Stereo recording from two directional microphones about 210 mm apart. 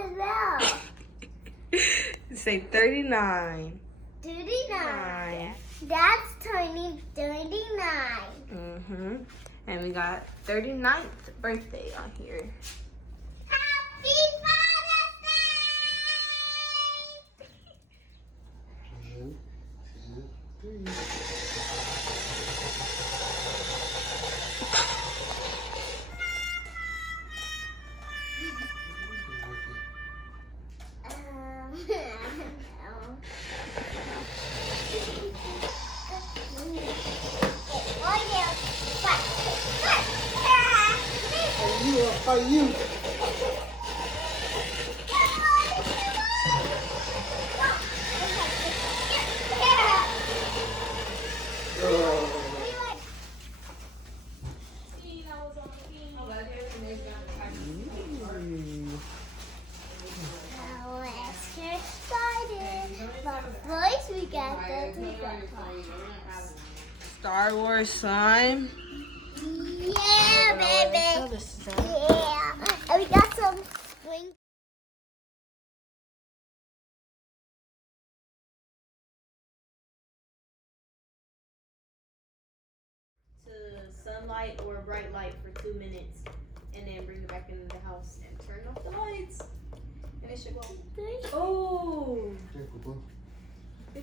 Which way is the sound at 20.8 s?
Centre (ahead or behind).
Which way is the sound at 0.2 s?
5° left (ahead or behind).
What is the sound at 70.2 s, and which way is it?
Child singing, 50° left (ahead or behind).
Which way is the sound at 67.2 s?
25° left (ahead or behind).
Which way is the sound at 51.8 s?
Centre (ahead or behind).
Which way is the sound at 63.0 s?
Centre (ahead or behind).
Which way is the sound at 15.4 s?
10° right (ahead or behind).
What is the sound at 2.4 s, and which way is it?
A woman's voice, 10° left (ahead or behind).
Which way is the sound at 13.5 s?
10° right (ahead or behind).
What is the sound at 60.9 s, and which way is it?
Child singing, centre (ahead or behind).